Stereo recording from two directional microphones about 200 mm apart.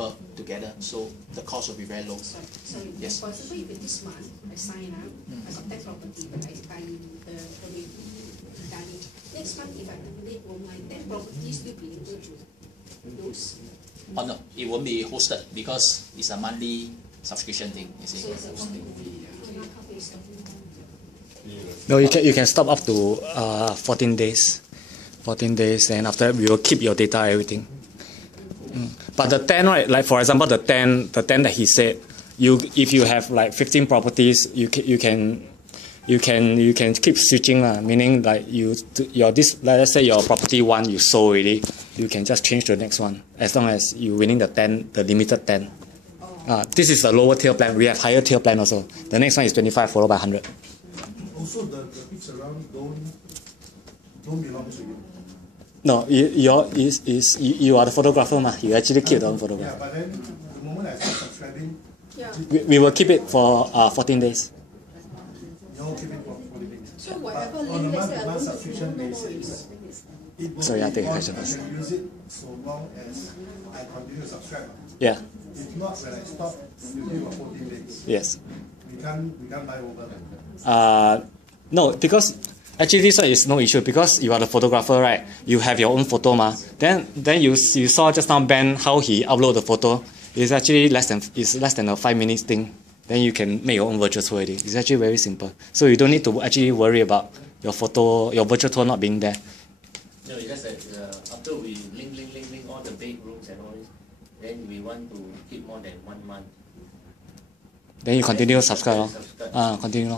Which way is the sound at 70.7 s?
40° left (ahead or behind).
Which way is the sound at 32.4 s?
25° left (ahead or behind).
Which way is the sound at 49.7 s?
15° left (ahead or behind).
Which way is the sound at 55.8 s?
35° left (ahead or behind).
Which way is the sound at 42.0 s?
35° left (ahead or behind).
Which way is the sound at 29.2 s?
15° left (ahead or behind).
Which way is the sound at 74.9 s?
40° left (ahead or behind).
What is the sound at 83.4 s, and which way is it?
Speech, 10° left (ahead or behind).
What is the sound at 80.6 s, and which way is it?
Speech, 35° left (ahead or behind).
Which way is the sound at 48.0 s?
25° left (ahead or behind).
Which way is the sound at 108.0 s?
10° left (ahead or behind).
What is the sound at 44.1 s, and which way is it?
Speech, 40° left (ahead or behind).